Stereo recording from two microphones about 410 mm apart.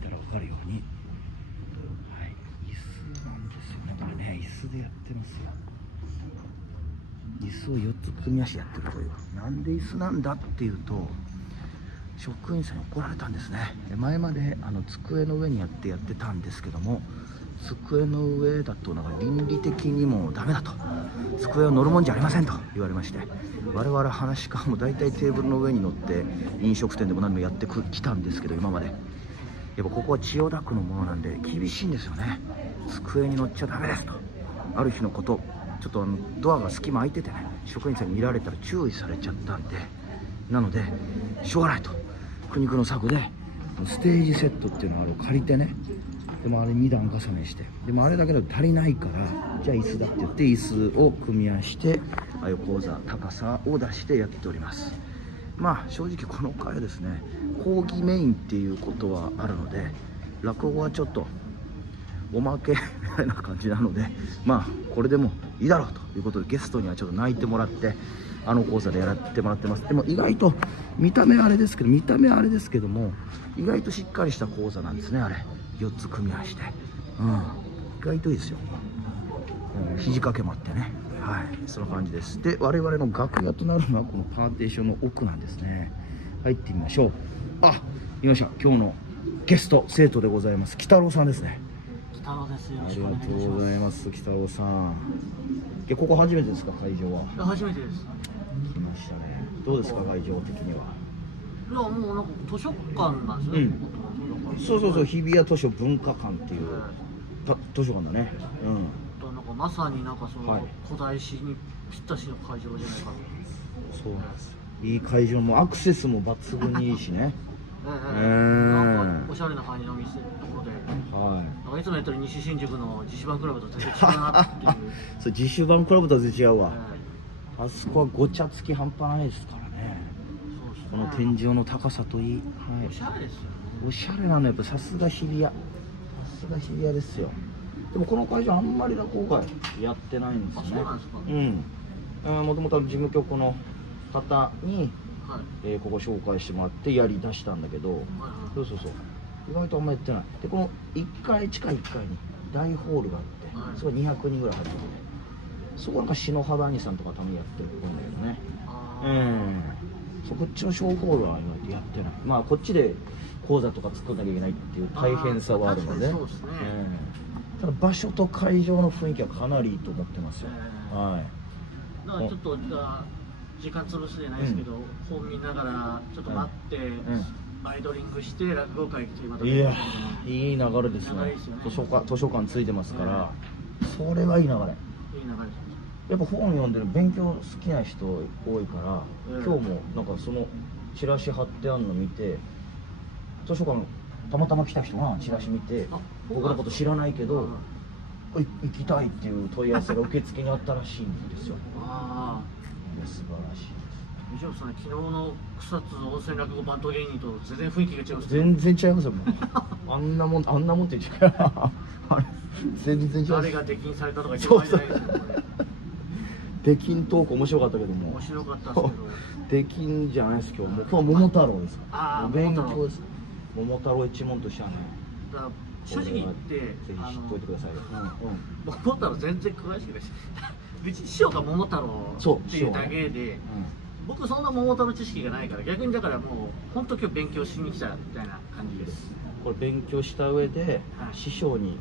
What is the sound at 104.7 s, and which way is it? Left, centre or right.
Speech, centre.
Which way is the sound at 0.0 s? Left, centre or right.
Left.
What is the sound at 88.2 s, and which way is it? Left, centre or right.
Speech, left.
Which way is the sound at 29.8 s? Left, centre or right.
Centre.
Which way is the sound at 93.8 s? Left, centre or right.
Centre.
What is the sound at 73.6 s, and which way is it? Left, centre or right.
A man's voice, centre.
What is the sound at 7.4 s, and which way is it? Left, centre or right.
Speech, centre.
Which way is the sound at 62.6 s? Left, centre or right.
Centre.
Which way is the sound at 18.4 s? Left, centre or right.
Centre.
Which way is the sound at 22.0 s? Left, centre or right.
Centre.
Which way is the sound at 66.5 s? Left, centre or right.
Centre.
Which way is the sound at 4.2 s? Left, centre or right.
Centre.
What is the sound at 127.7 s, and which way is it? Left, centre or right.
Speech, centre.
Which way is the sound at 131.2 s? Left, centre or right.
Left.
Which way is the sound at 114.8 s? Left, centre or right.
Centre.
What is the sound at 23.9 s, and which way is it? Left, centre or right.
Speech, centre.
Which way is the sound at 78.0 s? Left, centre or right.
Centre.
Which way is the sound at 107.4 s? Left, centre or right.
Centre.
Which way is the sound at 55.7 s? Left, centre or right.
Centre.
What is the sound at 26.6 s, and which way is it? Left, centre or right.
Speech, centre.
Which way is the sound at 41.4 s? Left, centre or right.
Centre.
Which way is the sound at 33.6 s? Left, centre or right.
Centre.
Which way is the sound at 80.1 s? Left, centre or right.
Centre.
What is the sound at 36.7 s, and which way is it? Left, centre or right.
Speech, centre.